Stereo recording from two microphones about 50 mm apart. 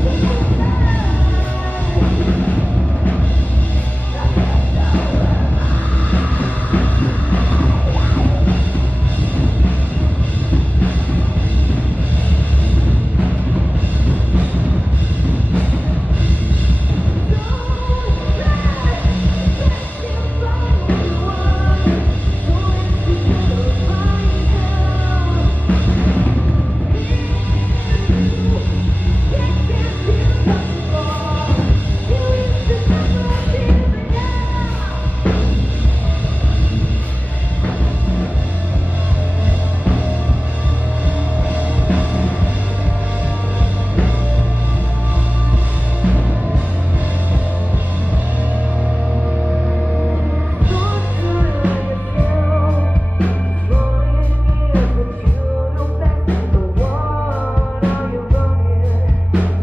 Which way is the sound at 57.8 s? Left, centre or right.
Left.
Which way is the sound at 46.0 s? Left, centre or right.
Right.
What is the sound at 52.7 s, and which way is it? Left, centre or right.
Music, left.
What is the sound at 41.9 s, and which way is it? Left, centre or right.
Music, right.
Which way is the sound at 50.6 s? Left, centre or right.
Right.